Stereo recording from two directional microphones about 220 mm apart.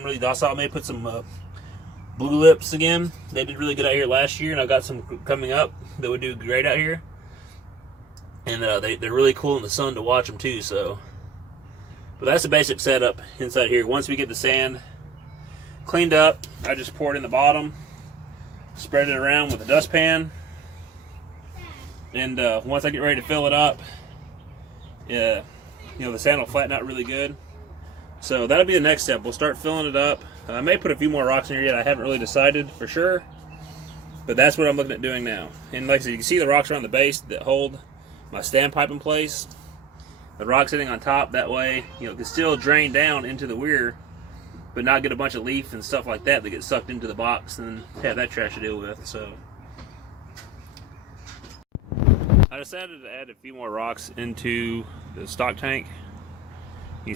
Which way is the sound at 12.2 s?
10° right (ahead or behind).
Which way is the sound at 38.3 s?
25° right (ahead or behind).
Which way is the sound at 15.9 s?
10° right (ahead or behind).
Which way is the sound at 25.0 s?
15° right (ahead or behind).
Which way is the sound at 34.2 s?
10° right (ahead or behind).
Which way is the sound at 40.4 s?
20° right (ahead or behind).